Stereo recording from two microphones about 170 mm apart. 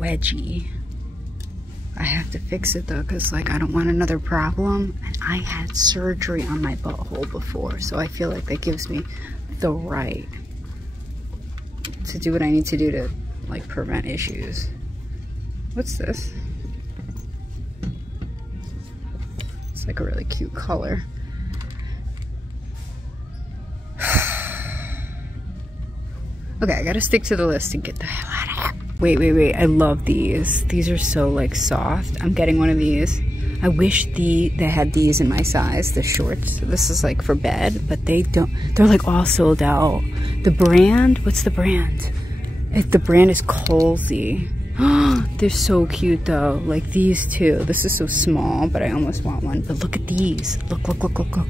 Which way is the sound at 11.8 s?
20° right (ahead or behind).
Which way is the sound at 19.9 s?
15° right (ahead or behind).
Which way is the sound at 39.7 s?
20° right (ahead or behind).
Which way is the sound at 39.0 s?
5° left (ahead or behind).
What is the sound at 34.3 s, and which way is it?
Speech, 10° right (ahead or behind).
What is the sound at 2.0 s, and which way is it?
Speech, 15° right (ahead or behind).